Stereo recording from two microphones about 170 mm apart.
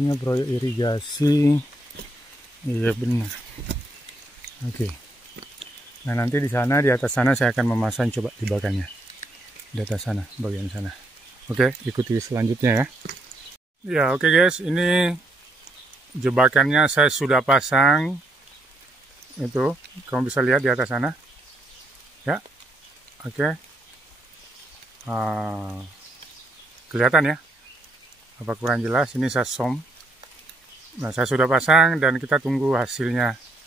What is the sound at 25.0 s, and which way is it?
Speech, 5° right (ahead or behind).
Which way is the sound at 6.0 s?
15° left (ahead or behind).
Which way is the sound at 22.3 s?
5° right (ahead or behind).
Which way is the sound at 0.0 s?
20° left (ahead or behind).